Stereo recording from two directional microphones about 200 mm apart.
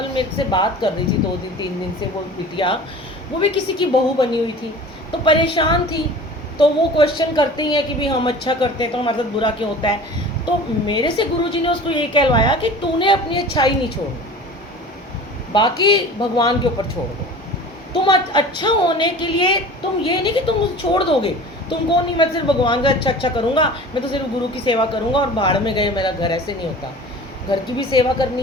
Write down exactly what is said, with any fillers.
मेरे से बात कर रही थी दो दिन तीन दिन से, वो बिटिया वो भी किसी की बहू बनी हुई थी, तो परेशान थी। तो वो क्वेश्चन करती हैं कि भी हम अच्छा करते हैं तो हमारे साथ बुरा क्यों होता है। तो मेरे से गुरुजी ने उसको ये कहलवाया कि तूने अपनी अच्छाई नहीं छोड़नी, बाकी भगवान के ऊपर छोड़ दो। तुम अच्छा होने के लिए तुम ये नहीं कि तुम उसे छोड़ दोगे, तुमको नहीं मैं सिर्फ भगवान का अच्छा अच्छा करूँगा, मैं तो सिर्फ गुरु की सेवा करूँगा और भाड़ में गए मेरा घर, ऐसे नहीं होता। घर की भी सेवा करनी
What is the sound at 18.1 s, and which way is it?
Speech, 20° left (ahead or behind).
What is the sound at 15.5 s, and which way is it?
Speech, 20° left (ahead or behind).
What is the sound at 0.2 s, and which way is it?
A woman's voice, 25° left (ahead or behind).